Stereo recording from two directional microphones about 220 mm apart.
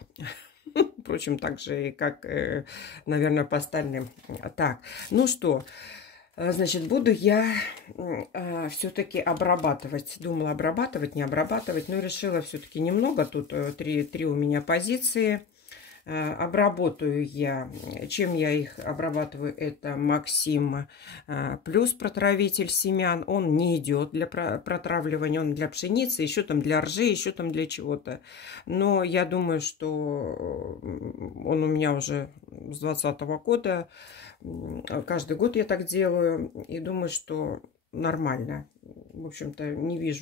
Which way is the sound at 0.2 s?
50° left (ahead or behind).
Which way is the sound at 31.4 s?
50° left (ahead or behind).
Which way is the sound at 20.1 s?
50° left (ahead or behind).